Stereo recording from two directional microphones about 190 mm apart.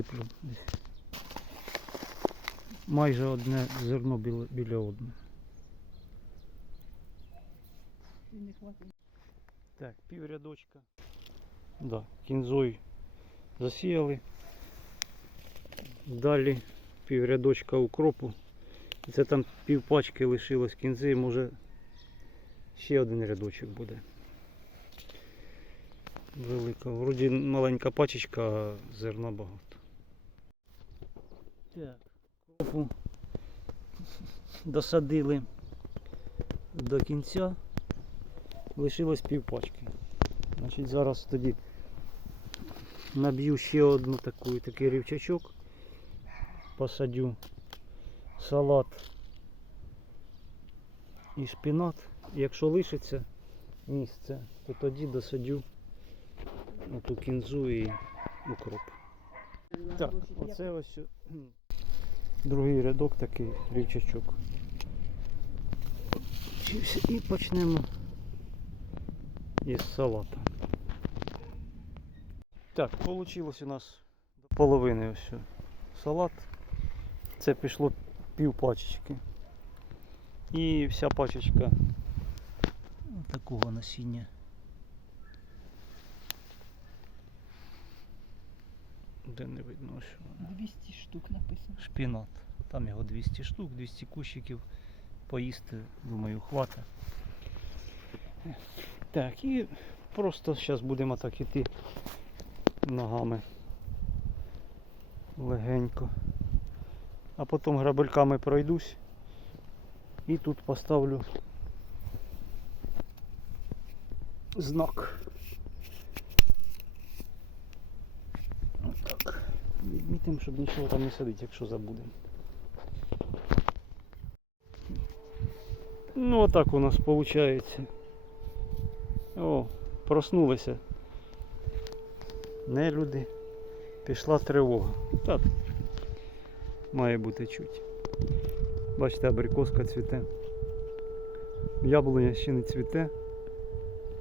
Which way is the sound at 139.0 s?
10° right (ahead or behind).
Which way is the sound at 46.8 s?
10° right (ahead or behind).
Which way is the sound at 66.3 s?
30° right (ahead or behind).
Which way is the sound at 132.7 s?
5° right (ahead or behind).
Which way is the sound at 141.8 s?
10° right (ahead or behind).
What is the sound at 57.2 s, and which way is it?
Speech, centre (ahead or behind).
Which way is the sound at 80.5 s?
5° right (ahead or behind).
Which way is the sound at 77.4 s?
5° right (ahead or behind).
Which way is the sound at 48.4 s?
10° right (ahead or behind).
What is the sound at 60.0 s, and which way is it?
Speech, 20° right (ahead or behind).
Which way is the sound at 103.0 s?
5° right (ahead or behind).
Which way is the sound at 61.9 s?
25° right (ahead or behind).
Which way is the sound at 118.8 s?
20° right (ahead or behind).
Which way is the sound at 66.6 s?
20° right (ahead or behind).